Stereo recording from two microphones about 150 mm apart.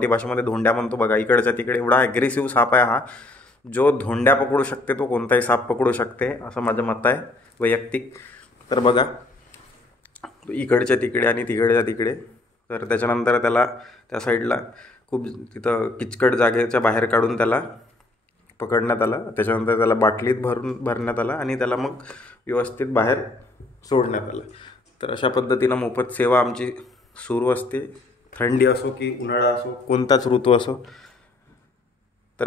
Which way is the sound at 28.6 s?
90° left.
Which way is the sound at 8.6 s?
30° left (ahead or behind).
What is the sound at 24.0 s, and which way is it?
Speech, 55° left (ahead or behind).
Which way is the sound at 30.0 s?
25° left (ahead or behind).